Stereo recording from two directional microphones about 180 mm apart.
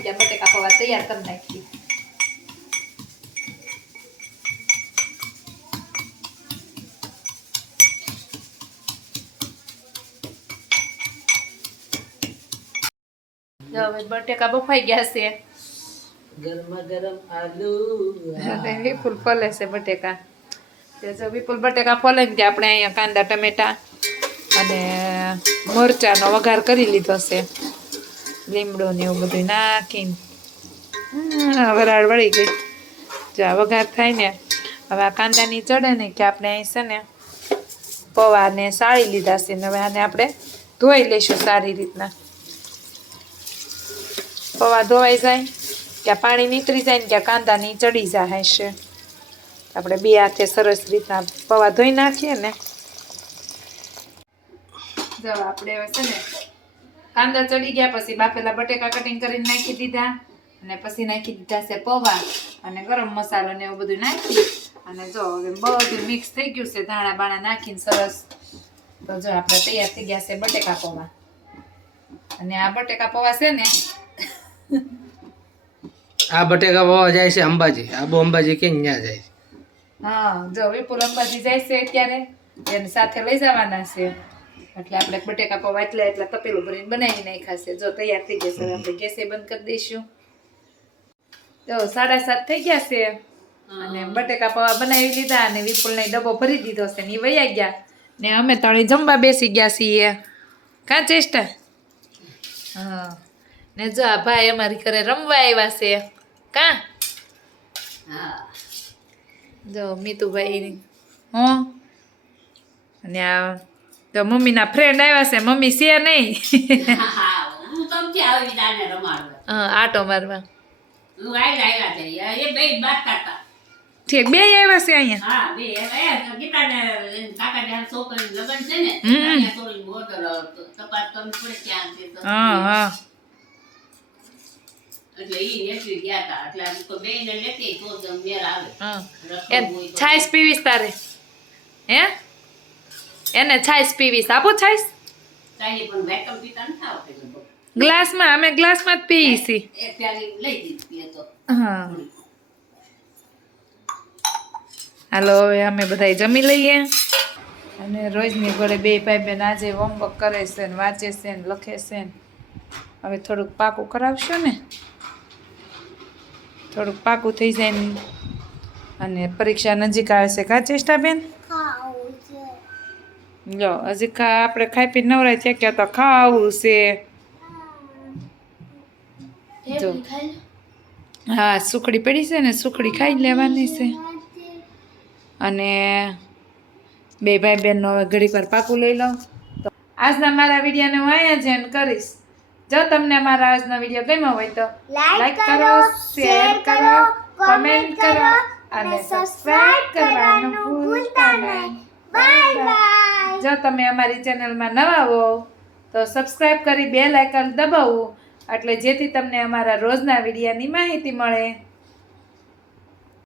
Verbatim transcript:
એટલે બટેકા પૌવા તૈયાર કરી નાખીએ. હવે બટેકા બફાઈ ગયા છે. ગરમા ગરમ આલુ વિપુલ ફોલે છે બટેકા. જો વિપુલ બટેકા ફોલે ને આપણે અહીંયા કાંદા ટમેટા અને મરચાનો વઘાર કરી લીધો છે. લીમડો ને એવું બધું નાખીને વરાળ વળી ગઈ. જો આ વઘાર થાય ને હવે આ કાંદાની ચડે ને કે આપણે અહીં છે ને પૌવાને સાળી લીધા છે ને હવે આને આપણે ધોઈ લઈશું સારી રીતના. પૌવા ધોવાઈ જાય કે પાણી નીતરી જાય ને કે કાંદાની ચડી જાય છે. આપણે બે હાથે સરસ રીતના પૌવા ધોઈ નાખીએ ને. જો આપણે હવે છે ને કાંદા ચડી ગયા પછી બાફેલા બટેકા કટિંગ કરીને નાખી દીધા અને પછી નાખી દીધા છે પૌવા અને ગરમ મસાલો ને એવું બધું નાખી અને જો હવે બધું મિક્સ થઈ ગયું છે ધાણા બાણા નાખીને સરસ. તો જો આપણે તૈયાર થઈ ગયા છે બટેકા પૌવા. અને આ બટેકા પૌવા છે ને આ બટેકા પૌવા જાય છે અંબાજી. આબુ અંબાજી કે ન્યા જાય. હા જો વિપુલ અંબાજી જાય છે અત્યારે એને સાથે લઈ જવાના છે એટલે આપણે બટેકા પૌવા એટલે એટલે તપેલું ભરીને બનાવી નાખ્યા છે. જો તૈયાર થઈ ગયા છે આપણે ગેસે બંધ કરી દઈશું. તો સાડા સાત થઈ ગયા છે અને બટેકા પૌવા બનાવી લીધા અને વિપુલને ડબ્બો ભરી દીધો છે ને એ વયા ગયા ને અમે ત્રણે જમવા બેસી ગયા છીએ. કાં ચેષ્ટા? હા ને જો આ ભાઈ અમારી ઘરે રમવા આવ્યા છે. કાં? હા જો મીતુભાઈ હું અને આ તો મમ્મીના ફ્રેન્ડ આવ્યા છે. મમ્મી છે નહીં હા આટો મારવા ઠીક. બે આવ્યા છે અહીંયા. હા હા છાઈસ પીવીશ તારે? હે એને છાઈસ પીવીશ? આપો છાઈસ ગ્લાસમાં. અમે ગ્લાસમાં જ પીવી છીએ. હા હાલો હવે અમે બધા જમી લઈએ. અને રોજની ઘરે બે ભાઈ બેન આજે હોમવર્ક કરે છે ને વાંચે છે ને લખે છે ને હવે થોડુંક પાકું કરાવશો ને. થોડુંક પાકું થઈ જાય ને અને પરીક્ષા નજીક આવે છે. કા ચેષ્ટા બેન? લો હજી ખા આપણે ખાઈ પી નવરાય છે કે તો ખાવું છે. જો હા સુખડી પડી છે ને સુખડી ખાઈ લેવાની છે. અને બે ભાઈ બહેનનો હવે ઘડીક વાર પાકું લઈ લઉં. તો આજના મારા વિડીયોને હું અહીંયા જ એન્ડ કરીશ. જો તમને અમારા આજનો વિડીયો ગમ્યો હોય તો લાઈક કરો, શેર કરો, કમેન્ટ કરો અને સબસ્ક્રાઇબ કરવાનું ભૂલતા નહીં. Bye bye. જો તમે અમારી ચેનલમાં નવા હો તો સબસ્ક્રાઇબ કરી બેલ આઇકન દબાવવું એટલે જેથી તમને અમારા રોજના વિડીયોની માહિતી મળે.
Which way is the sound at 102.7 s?
5° right (ahead or behind).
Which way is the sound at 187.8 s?
35° right (ahead or behind).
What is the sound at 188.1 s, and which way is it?
Speech, 60° right (ahead or behind).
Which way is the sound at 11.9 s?
30° left (ahead or behind).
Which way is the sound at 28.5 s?
5° right (ahead or behind).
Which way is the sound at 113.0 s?
5° left (ahead or behind).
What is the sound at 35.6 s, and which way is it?
Speech, 15° left (ahead or behind).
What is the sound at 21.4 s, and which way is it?
Speech, 10° left (ahead or behind).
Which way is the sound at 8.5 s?
35° left (ahead or behind).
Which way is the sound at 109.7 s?
5° right (ahead or behind).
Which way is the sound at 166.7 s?
Centre (ahead or behind).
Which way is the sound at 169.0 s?
Centre (ahead or behind).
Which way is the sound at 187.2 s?
10° right (ahead or behind).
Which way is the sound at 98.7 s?
30° left (ahead or behind).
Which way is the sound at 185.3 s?
Centre (ahead or behind).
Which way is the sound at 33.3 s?
Centre (ahead or behind).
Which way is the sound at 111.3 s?
5° left (ahead or behind).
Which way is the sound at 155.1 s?
10° right (ahead or behind).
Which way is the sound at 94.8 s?
10° left (ahead or behind).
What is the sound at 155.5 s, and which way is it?
Speech, 5° left (ahead or behind).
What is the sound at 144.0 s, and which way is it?
Speech, 5° left (ahead or behind).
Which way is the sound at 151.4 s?
15° right (ahead or behind).